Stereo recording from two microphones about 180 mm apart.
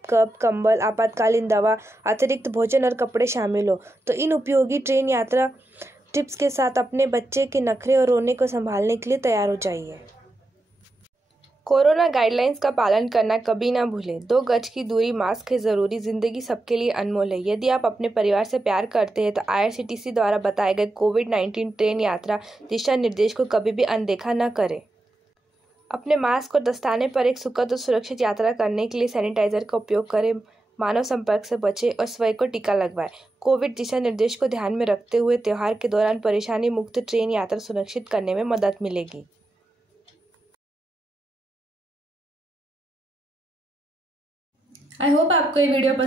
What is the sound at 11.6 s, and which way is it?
A woman's voice, centre (ahead or behind).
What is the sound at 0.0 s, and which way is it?
A woman's voice, 15° right (ahead or behind).